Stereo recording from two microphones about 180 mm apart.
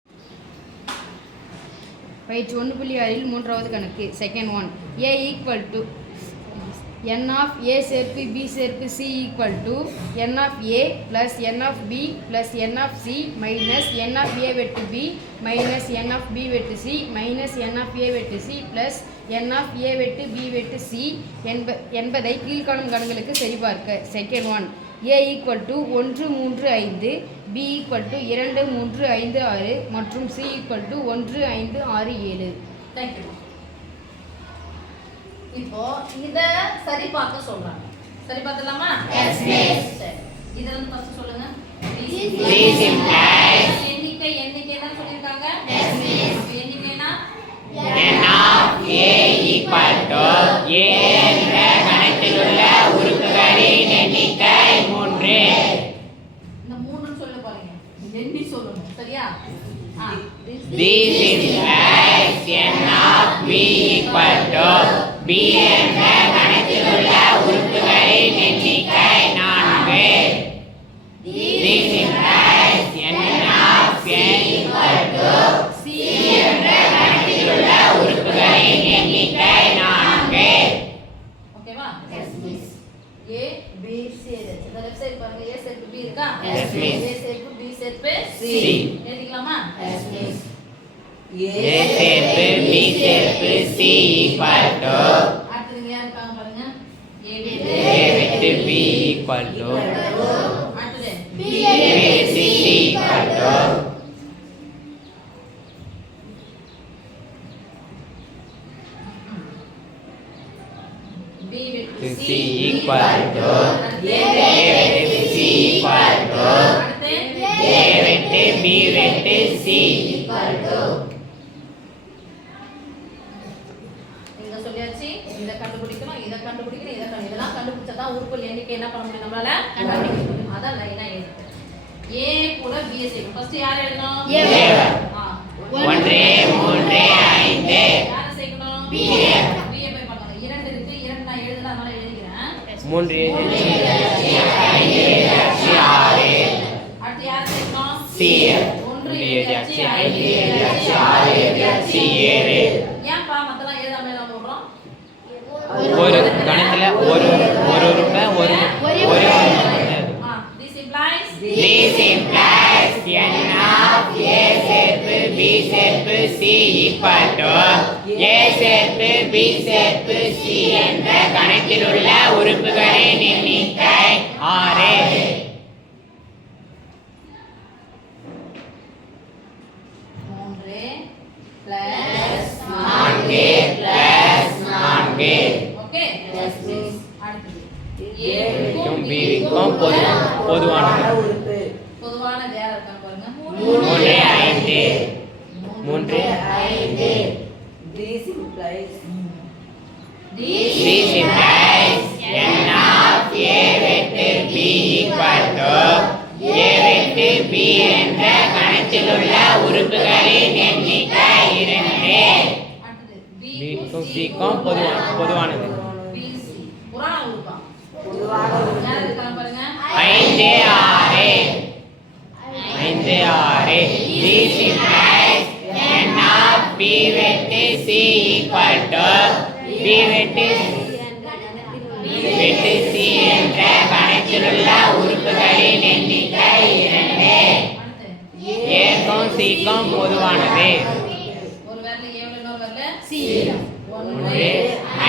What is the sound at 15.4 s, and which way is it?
A woman's voice, 60° right (ahead or behind).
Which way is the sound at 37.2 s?
15° left (ahead or behind).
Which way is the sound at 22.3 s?
60° right (ahead or behind).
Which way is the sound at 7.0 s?
55° right (ahead or behind).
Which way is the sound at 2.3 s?
55° right (ahead or behind).